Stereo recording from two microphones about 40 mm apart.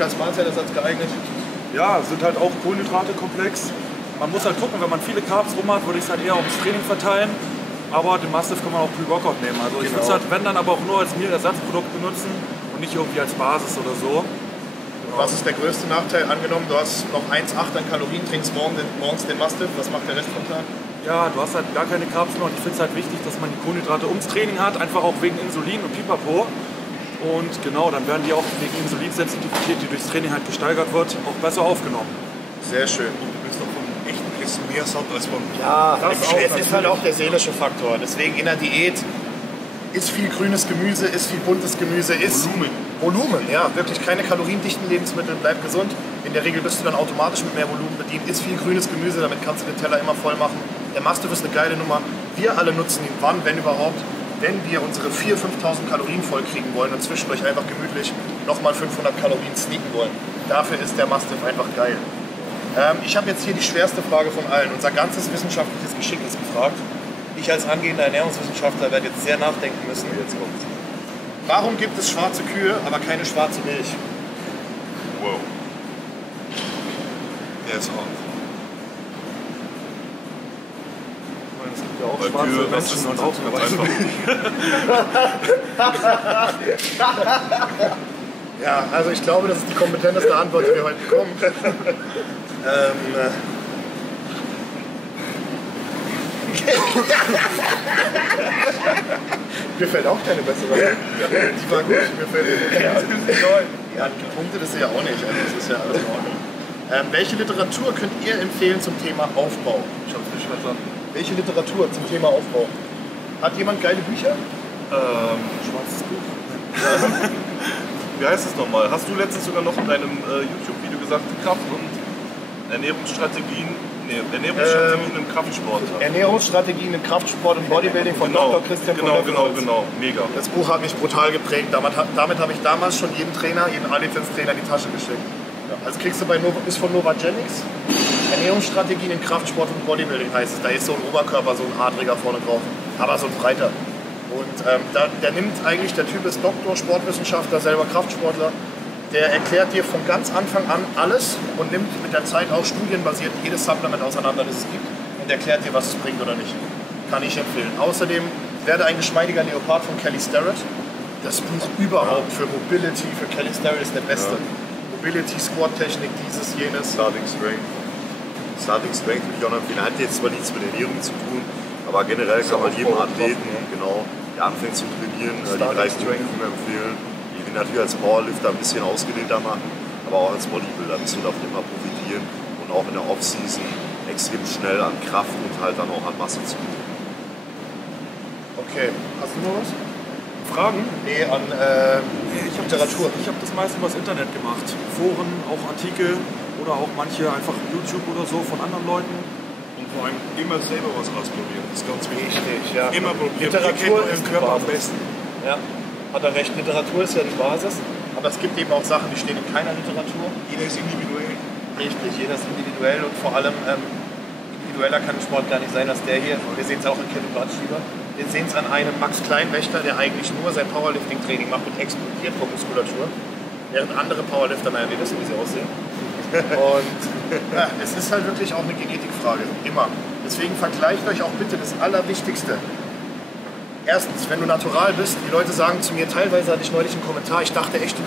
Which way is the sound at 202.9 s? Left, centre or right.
Centre.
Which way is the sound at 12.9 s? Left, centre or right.
Centre.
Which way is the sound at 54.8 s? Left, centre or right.
Centre.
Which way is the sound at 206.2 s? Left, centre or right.
Centre.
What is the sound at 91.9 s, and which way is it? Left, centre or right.
A man's voice, centre.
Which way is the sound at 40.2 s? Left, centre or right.
Centre.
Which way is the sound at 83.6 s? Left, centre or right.
Left.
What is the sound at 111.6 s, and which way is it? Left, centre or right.
Speech, centre.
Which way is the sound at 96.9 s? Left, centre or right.
Centre.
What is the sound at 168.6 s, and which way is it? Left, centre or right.
Speech, centre.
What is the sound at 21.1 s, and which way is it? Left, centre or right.
Speech, centre.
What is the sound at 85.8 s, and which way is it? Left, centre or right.
Speech, left.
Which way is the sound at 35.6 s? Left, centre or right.
Right.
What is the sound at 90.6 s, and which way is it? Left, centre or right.
Speech, centre.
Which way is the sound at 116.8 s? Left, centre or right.
Centre.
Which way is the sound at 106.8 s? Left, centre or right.
Centre.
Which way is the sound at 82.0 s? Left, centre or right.
Centre.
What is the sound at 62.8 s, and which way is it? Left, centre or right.
Speech, centre.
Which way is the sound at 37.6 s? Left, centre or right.
Centre.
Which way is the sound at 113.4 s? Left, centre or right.
Left.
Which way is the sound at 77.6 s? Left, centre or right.
Centre.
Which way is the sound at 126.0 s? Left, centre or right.
Left.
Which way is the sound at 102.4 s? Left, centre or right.
Left.